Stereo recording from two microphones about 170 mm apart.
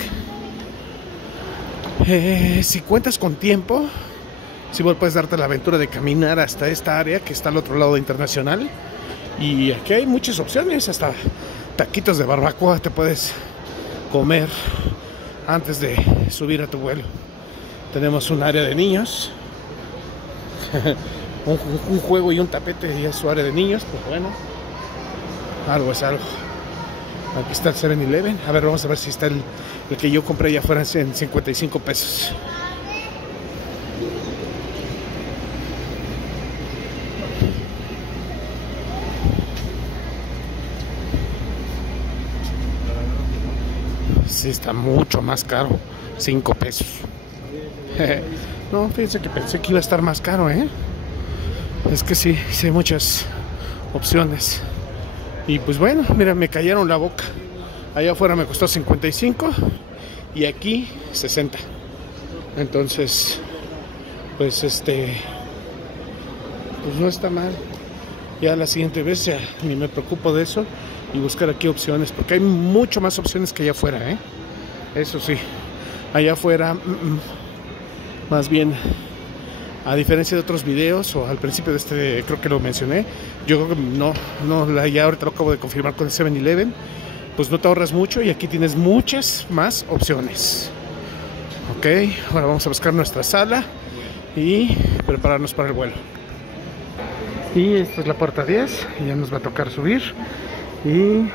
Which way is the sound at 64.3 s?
45° left (ahead or behind).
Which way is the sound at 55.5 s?
55° left (ahead or behind).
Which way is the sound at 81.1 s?
55° left (ahead or behind).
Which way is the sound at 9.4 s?
40° left (ahead or behind).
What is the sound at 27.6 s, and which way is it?
Speech, 45° left (ahead or behind).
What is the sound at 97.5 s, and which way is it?
Speech, 5° right (ahead or behind).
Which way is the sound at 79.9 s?
50° left (ahead or behind).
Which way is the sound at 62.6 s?
60° left (ahead or behind).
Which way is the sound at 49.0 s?
35° left (ahead or behind).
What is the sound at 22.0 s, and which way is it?
Speech, 30° left (ahead or behind).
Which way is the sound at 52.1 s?
55° left (ahead or behind).